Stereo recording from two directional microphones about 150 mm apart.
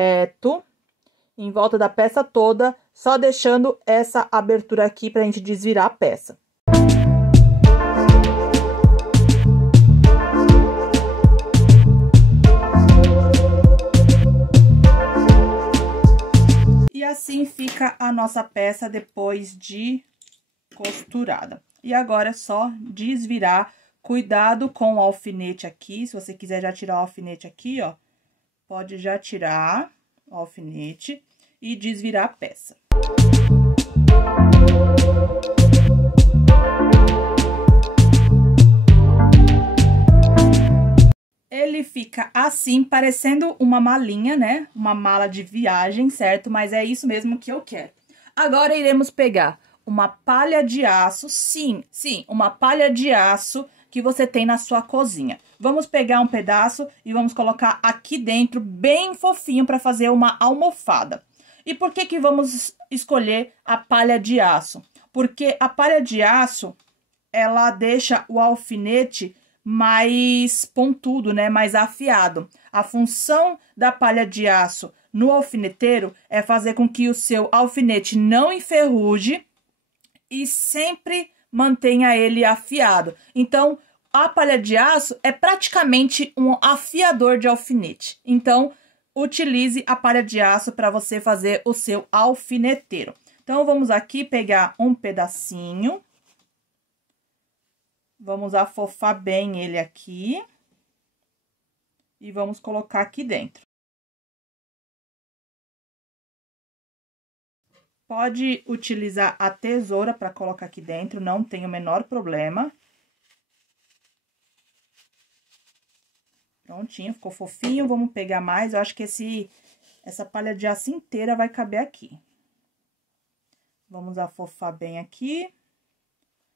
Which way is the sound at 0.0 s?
25° right (ahead or behind).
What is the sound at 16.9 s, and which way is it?
Speech, 55° right (ahead or behind).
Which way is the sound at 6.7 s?
Centre (ahead or behind).